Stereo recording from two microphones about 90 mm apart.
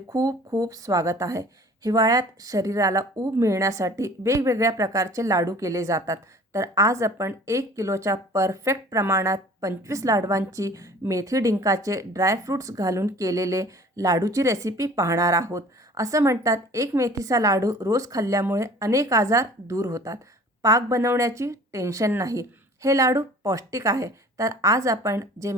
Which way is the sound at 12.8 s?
35° right (ahead or behind).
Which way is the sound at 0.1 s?
40° right (ahead or behind).